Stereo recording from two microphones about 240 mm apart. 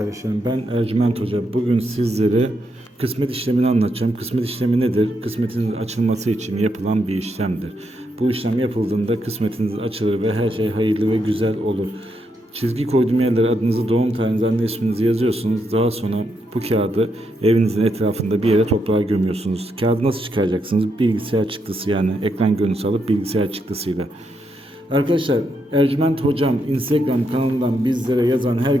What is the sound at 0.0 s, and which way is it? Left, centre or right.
Speech, centre.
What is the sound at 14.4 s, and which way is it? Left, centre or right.
Speech, right.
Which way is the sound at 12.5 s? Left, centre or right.
Right.